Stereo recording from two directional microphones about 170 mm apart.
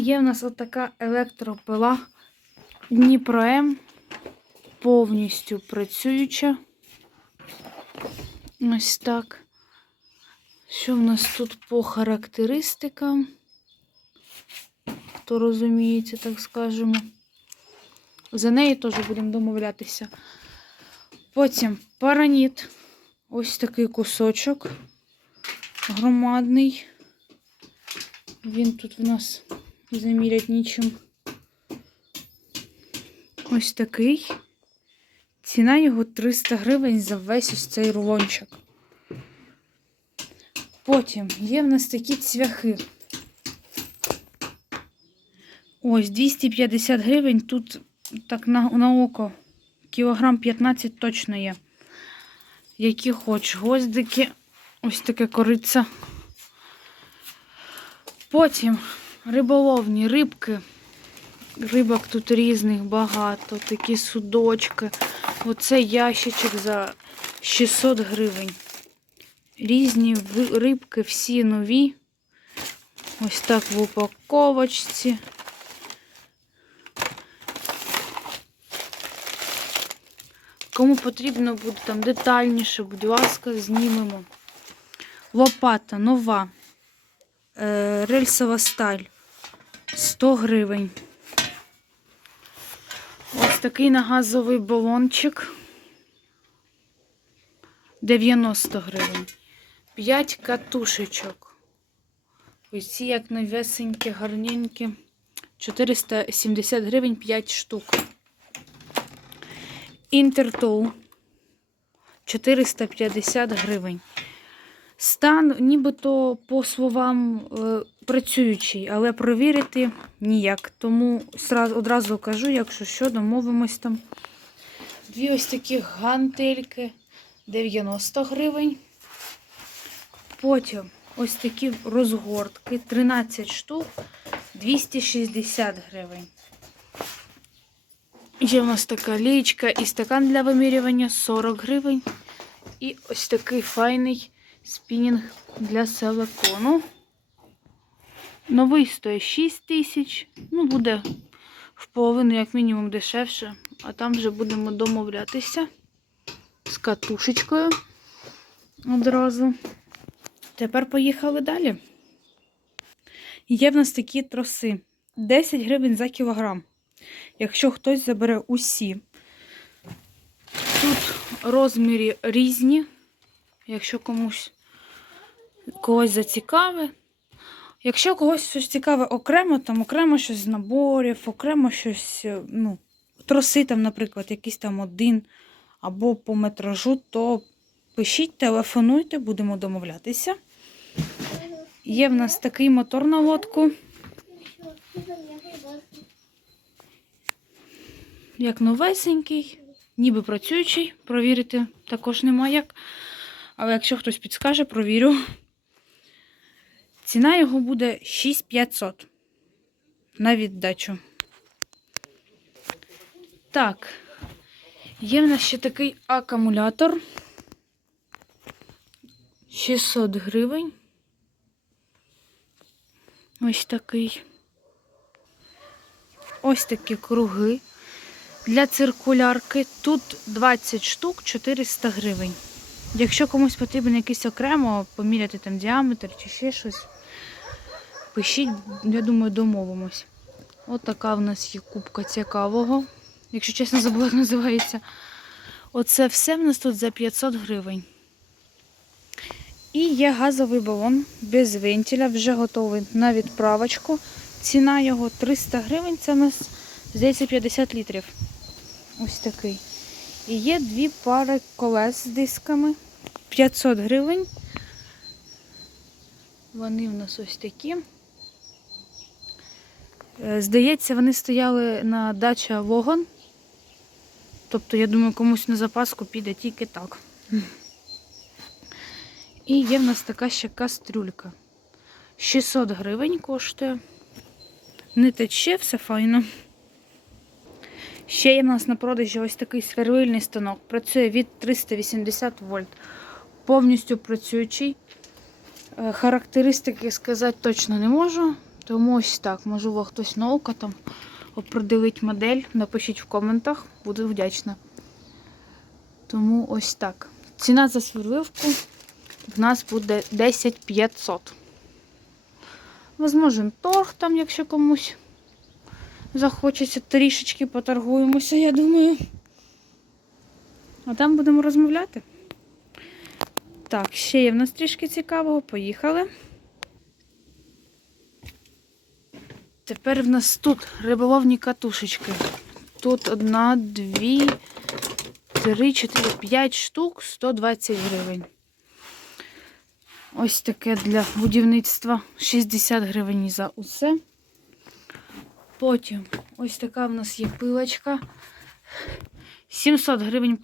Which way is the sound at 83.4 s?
5° left (ahead or behind).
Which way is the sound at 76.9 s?
40° right (ahead or behind).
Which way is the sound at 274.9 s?
Centre (ahead or behind).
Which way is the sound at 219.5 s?
35° right (ahead or behind).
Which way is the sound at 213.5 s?
10° right (ahead or behind).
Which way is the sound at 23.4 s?
5° right (ahead or behind).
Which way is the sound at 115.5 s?
20° right (ahead or behind).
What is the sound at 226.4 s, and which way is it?
Speech, 5° right (ahead or behind).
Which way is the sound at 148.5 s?
Centre (ahead or behind).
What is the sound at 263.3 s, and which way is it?
Speech, centre (ahead or behind).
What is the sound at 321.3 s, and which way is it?
Speech, 5° right (ahead or behind).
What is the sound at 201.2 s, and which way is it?
Speech, 20° right (ahead or behind).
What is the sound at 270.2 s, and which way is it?
Speech, 15° right (ahead or behind).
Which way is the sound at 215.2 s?
15° right (ahead or behind).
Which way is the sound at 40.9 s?
10° right (ahead or behind).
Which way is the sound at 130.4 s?
15° right (ahead or behind).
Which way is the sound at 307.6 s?
40° right (ahead or behind).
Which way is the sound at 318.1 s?
40° right (ahead or behind).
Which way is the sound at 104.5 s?
35° right (ahead or behind).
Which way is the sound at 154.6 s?
5° left (ahead or behind).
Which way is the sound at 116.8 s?
25° right (ahead or behind).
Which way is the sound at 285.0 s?
Centre (ahead or behind).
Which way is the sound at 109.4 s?
5° right (ahead or behind).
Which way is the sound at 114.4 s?
5° left (ahead or behind).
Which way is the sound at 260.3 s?
10° right (ahead or behind).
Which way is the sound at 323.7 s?
Centre (ahead or behind).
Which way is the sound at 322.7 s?
Centre (ahead or behind).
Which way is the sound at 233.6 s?
Centre (ahead or behind).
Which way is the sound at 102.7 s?
20° right (ahead or behind).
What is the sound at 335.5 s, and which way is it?
Speech, 5° left (ahead or behind).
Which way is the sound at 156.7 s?
10° right (ahead or behind).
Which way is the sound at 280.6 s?
15° right (ahead or behind).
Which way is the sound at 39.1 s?
Centre (ahead or behind).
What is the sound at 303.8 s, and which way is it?
Speech, 10° right (ahead or behind).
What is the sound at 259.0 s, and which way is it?
Speech, 15° left (ahead or behind).